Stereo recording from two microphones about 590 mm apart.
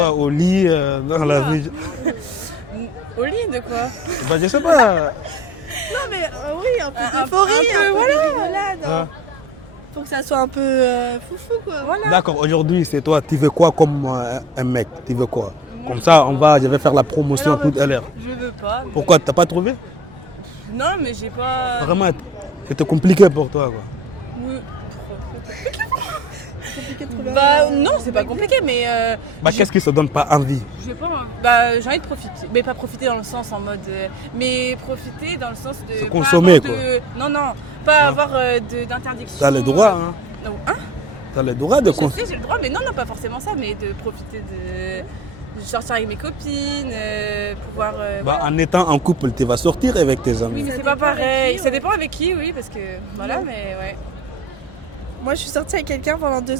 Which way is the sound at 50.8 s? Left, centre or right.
Right.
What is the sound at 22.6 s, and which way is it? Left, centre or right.
A man's voice, centre.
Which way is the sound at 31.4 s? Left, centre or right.
Right.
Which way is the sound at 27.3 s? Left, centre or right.
Right.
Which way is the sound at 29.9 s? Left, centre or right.
Centre.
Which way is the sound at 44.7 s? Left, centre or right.
Right.